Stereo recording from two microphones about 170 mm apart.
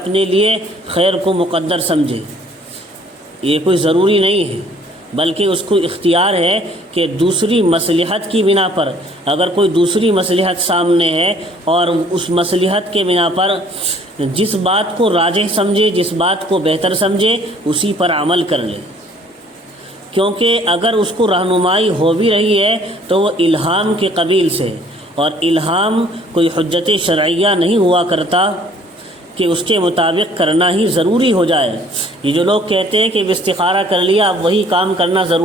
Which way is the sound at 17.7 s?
30° right (ahead or behind).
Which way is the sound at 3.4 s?
30° right (ahead or behind).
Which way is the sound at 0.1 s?
35° right (ahead or behind).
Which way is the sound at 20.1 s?
30° right (ahead or behind).